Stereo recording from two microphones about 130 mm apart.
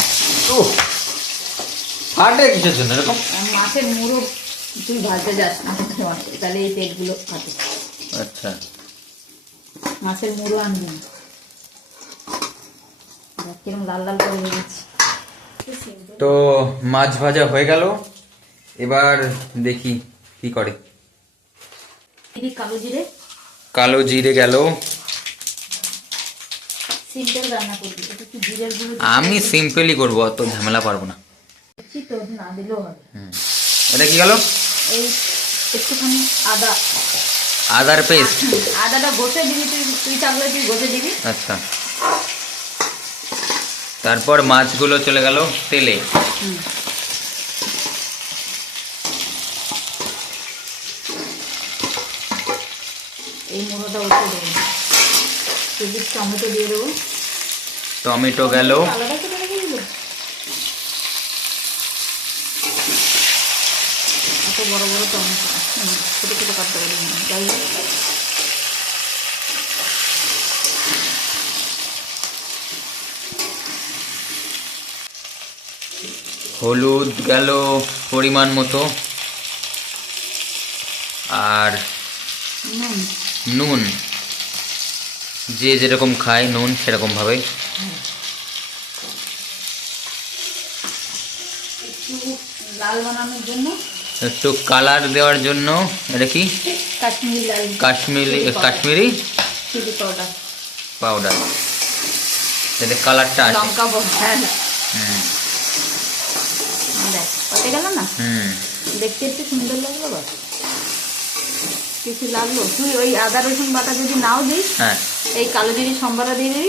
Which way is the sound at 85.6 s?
5° right (ahead or behind).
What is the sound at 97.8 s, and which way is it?
Speech, centre (ahead or behind).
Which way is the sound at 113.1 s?
15° right (ahead or behind).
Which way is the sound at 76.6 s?
15° right (ahead or behind).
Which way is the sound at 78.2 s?
5° right (ahead or behind).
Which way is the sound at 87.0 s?
10° left (ahead or behind).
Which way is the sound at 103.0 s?
Centre (ahead or behind).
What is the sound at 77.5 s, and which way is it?
Speech, 10° left (ahead or behind).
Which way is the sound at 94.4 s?
5° right (ahead or behind).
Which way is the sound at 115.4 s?
5° right (ahead or behind).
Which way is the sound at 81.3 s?
Centre (ahead or behind).